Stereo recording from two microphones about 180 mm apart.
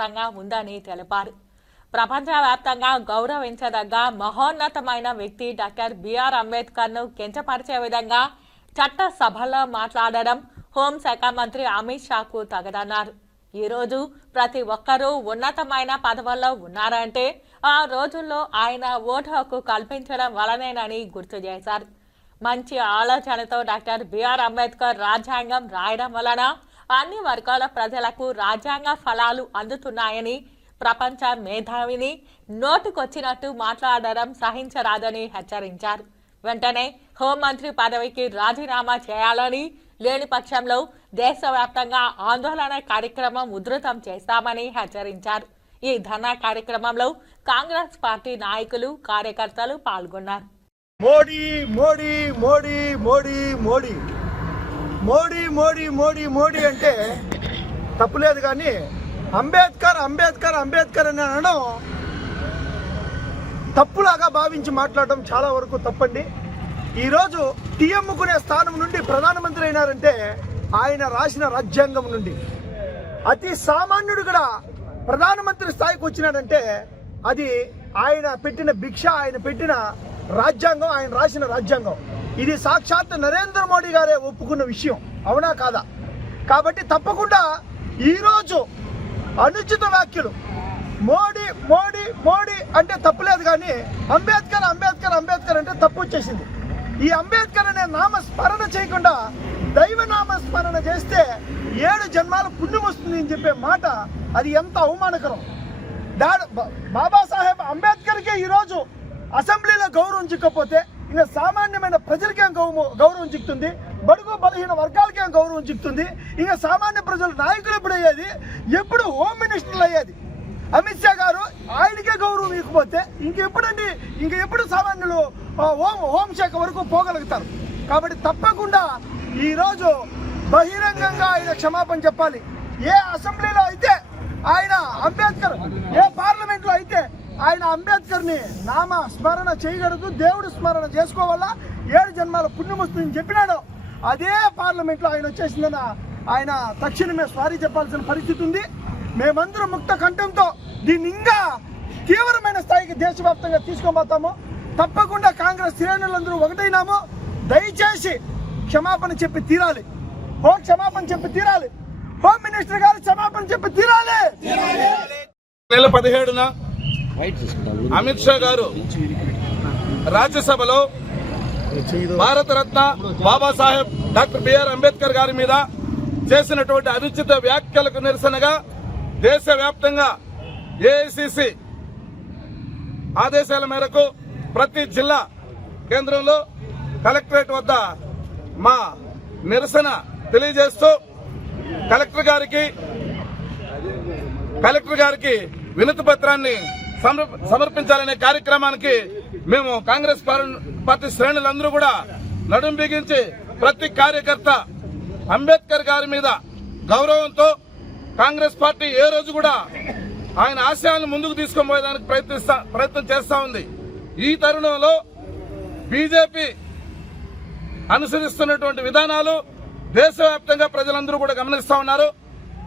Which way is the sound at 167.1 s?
55° left (ahead or behind).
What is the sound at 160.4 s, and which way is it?
A man's voice, 15° left (ahead or behind).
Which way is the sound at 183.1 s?
10° left (ahead or behind).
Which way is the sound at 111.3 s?
10° left (ahead or behind).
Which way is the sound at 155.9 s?
5° left (ahead or behind).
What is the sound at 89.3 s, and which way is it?
Speech, 5° left (ahead or behind).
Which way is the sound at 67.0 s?
5° left (ahead or behind).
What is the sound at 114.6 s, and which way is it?
A man's voice, 5° left (ahead or behind).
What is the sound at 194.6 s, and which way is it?
A man's voice, 5° left (ahead or behind).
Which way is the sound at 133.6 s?
Centre (ahead or behind).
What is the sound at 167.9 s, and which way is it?
Speech, 5° left (ahead or behind).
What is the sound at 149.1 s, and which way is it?
Speech, 10° left (ahead or behind).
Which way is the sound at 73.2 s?
10° left (ahead or behind).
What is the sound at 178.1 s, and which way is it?
A man's voice, 10° left (ahead or behind).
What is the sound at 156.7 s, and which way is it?
A man's voice, 5° left (ahead or behind).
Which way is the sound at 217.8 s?
10° left (ahead or behind).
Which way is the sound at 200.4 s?
5° left (ahead or behind).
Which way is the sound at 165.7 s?
Centre (ahead or behind).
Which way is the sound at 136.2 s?
5° left (ahead or behind).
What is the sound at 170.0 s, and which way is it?
Speech, 5° left (ahead or behind).